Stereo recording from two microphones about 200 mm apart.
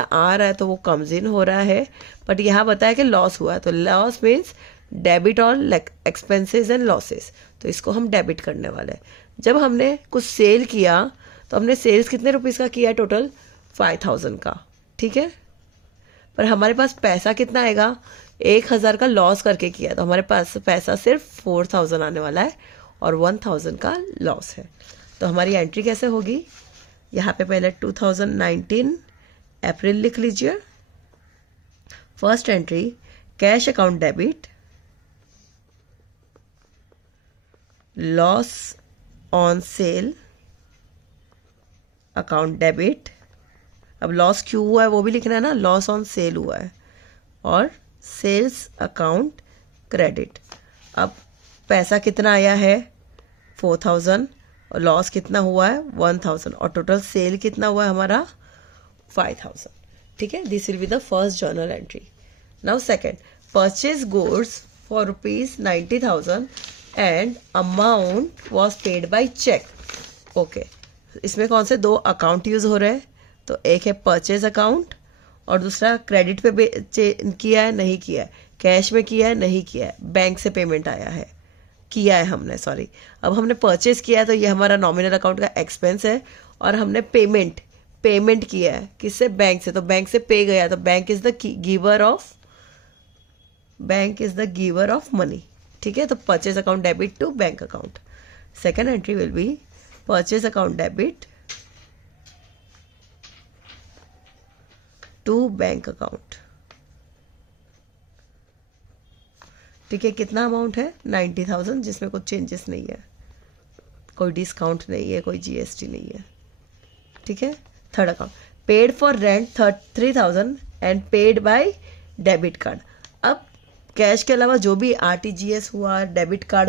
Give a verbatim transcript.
आ रहा है तो वो कम्स इन हो रहा है, बट यहाँ बताया कि लॉस हुआ है, तो loss means debit on expenses and losses, तो इसको हम डेबिट करने वाले हैं। जब हमने कुछ सेल किया तो हमने सेल्स कितने रुपीस का किया, टोटल फाइव थाउजेंड का, ठीक है, पर हमारे पास पैसा कितना आएगा, एक हज़ार का लॉस करके किया, तो हमारे पास पैसा सिर्फ फोर थाउजेंड आने वाला है और वन थाउजेंड का लॉस है। तो हमारी एंट्री कैसे होगी, यहाँ पे पहले टू थाउजेंड नाइनटीन अप्रैल लिख लीजिए, first entry cash account debit, loss on sale account debit, अब लॉस क्यों हुआ है वो भी लिखना है ना, लॉस ऑन सेल हुआ है, और सेल्स अकाउंट क्रेडिट। अब पैसा कितना आया है फोर थाउजेंड और लॉस कितना हुआ है वन थाउजेंड और टोटल सेल कितना हुआ है हमारा फाइव थाउजेंड, ठीक है। This will be the first journal entry. Now second, purchase goods for rupees ninety thousand and amount was paid by check. Okay, इसमें कौन से दो अकाउंट यूज हो रहे हैं, तो एक है परचेज अकाउंट और दूसरा क्रेडिट पे किया है नहीं किया है, कैश में किया है नहीं किया है, बैंक से पेमेंट आया है किया है हमने, सॉरी। अब हमने परचेज किया है तो ये हमारा नॉमिनल अकाउंट का एक्सपेंस है, और हमने पेमेंट पेमेंट किया है किससे, बैंक से, तो बैंक से पे गया, तो bank is the giver of bank is the giver of money, ठीक है। तो purchase account debit to bank account. Second entry will be purchase account debit to bank account, ठीक है। कितना अमाउंट है नाइन्टी थाउजेंड, जिसमें कोई चेंजेस नहीं है, कोई डिस्काउंट नहीं है, कोई जीएसटी नहीं है, ठीक है। Third account paid for rent three thousand and paid by debit card. अब कैश के अलावा जो भी आरटीजीएस हुआ, डेबिट कार्ड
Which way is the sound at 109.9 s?
60° right (ahead or behind).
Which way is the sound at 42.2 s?
60° right (ahead or behind).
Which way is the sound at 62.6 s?
55° right (ahead or behind).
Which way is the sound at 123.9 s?
65° right (ahead or behind).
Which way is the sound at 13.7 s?
50° right (ahead or behind).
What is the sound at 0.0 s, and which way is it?
Speech, 45° right (ahead or behind).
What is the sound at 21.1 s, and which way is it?
A woman's voice, 50° right (ahead or behind).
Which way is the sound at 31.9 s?
60° right (ahead or behind).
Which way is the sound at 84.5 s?
60° right (ahead or behind).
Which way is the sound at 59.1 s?
40° right (ahead or behind).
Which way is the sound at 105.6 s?
60° right (ahead or behind).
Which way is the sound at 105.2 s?
60° right (ahead or behind).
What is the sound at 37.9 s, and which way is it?
Speech, 60° right (ahead or behind).